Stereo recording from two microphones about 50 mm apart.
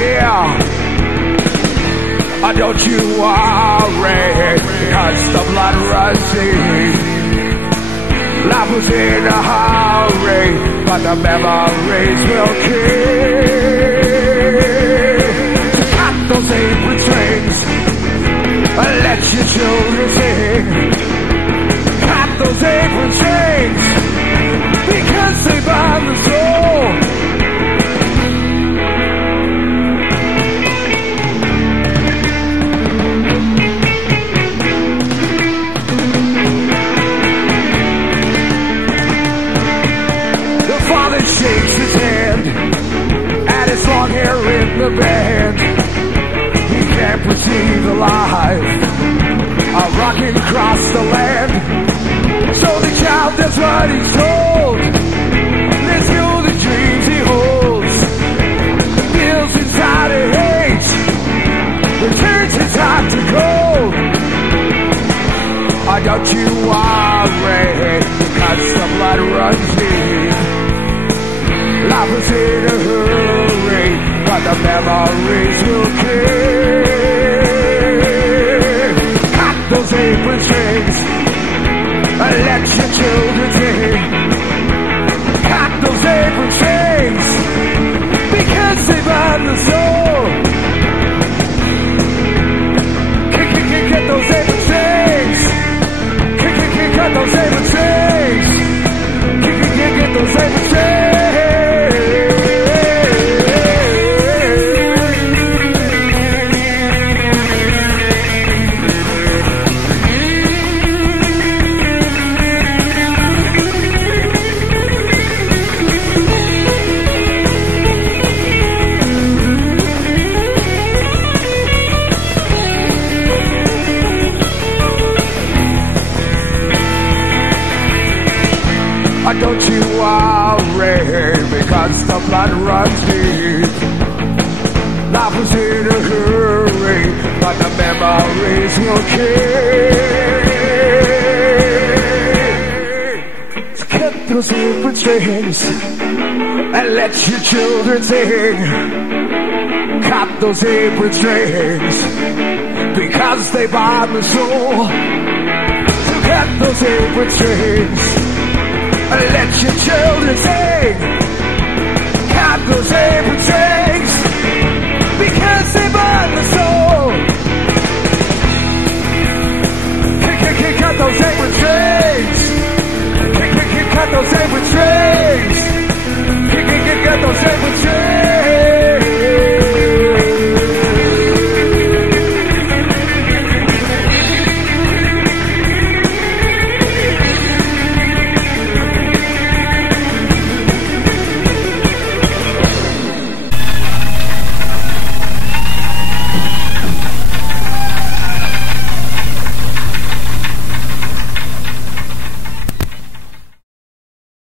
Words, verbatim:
Yeah. Don't you worry, cause the blood runs deep. Life was in a hurry, but the memories will keep. Cut those apron strings, let your children sing. Cut those apron strings, because they bind the soul. Shakes his hand at his long hair in the band. He can't perceive the life of rocking across the land. So the child does what he's told. Let's go the dreams he holds. Feels inside a haze, but turns his heart to gold. Oh, don't you worry, cause the blood runs deep. Life was in a hurry, but the memories will keep. Cut those apron strings, let your children sing. Cut those apron strings, because they bind the soul. Kick, kick, kick, cut those apron strings. Kick, kick, kick, cut those apron strings. Kick, kick, kick, cut those apron strings. Don't you worry, because the blood runs deep. Life was in a hurry, but the memories will keep. So cut those apron strings and let your children sing. Cut those apron strings, because they bind the soul. So cut those apron strings, let your children sing. Cut those apron strings, because they bind the soul. Kick, kick, kick, cut those apron strings. Kick, kick, kick, cut those apron strings. Kick, kick, kick, cut those apron strings.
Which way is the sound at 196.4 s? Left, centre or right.
Right.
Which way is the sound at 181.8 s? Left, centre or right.
Right.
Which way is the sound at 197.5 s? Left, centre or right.
Right.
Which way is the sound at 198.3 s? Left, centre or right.
Right.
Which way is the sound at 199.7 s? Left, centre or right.
Right.